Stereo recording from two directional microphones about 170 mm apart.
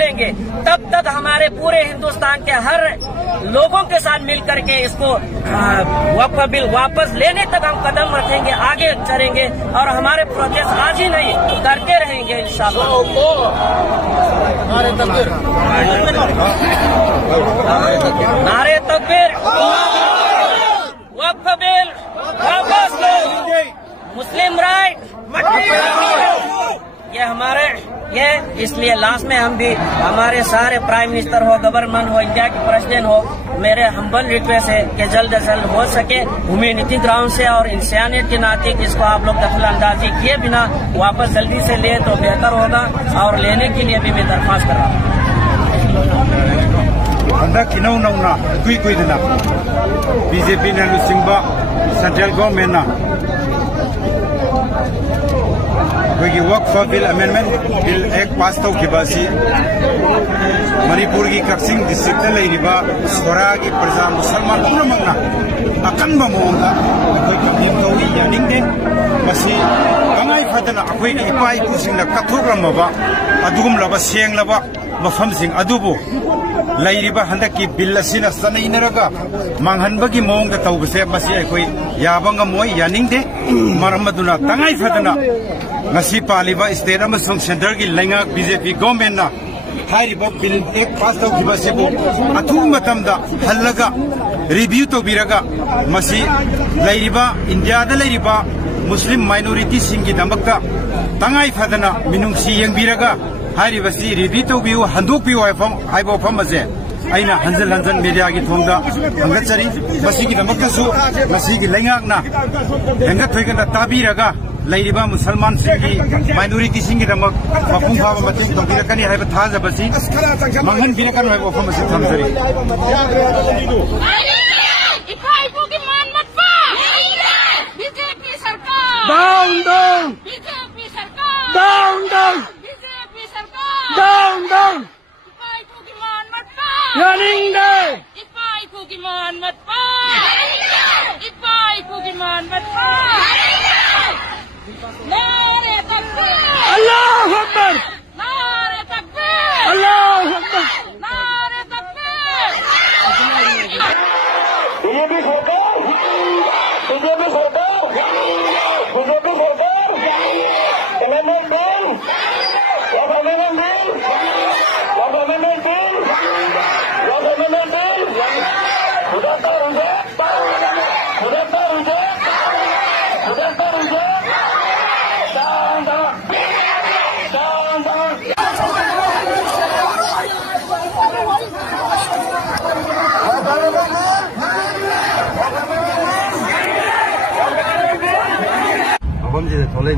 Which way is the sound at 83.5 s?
15° left (ahead or behind).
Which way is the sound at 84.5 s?
10° right (ahead or behind).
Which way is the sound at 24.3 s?
Centre (ahead or behind).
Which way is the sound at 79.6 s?
10° right (ahead or behind).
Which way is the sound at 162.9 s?
45° left (ahead or behind).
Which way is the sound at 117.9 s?
25° left (ahead or behind).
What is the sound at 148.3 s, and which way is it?
Vehicle, centre (ahead or behind).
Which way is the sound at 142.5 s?
10° left (ahead or behind).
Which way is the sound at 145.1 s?
30° right (ahead or behind).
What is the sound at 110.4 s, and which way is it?
Speech, 45° right (ahead or behind).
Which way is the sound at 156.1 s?
35° left (ahead or behind).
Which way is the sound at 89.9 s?
40° right (ahead or behind).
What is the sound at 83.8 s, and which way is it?
A man's voice, centre (ahead or behind).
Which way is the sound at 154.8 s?
45° left (ahead or behind).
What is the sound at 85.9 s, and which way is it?
A man's voice, centre (ahead or behind).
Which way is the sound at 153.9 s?
50° left (ahead or behind).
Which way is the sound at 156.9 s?
35° left (ahead or behind).